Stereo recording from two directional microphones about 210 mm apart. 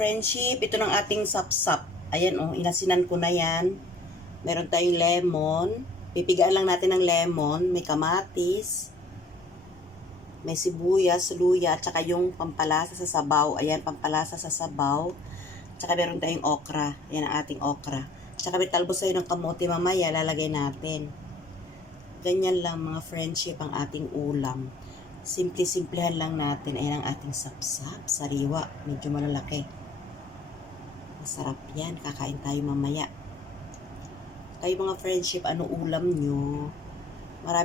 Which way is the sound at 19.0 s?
15° left (ahead or behind).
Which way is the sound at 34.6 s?
15° left (ahead or behind).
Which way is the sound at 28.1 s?
15° left (ahead or behind).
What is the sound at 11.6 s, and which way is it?
A woman's voice, 15° left (ahead or behind).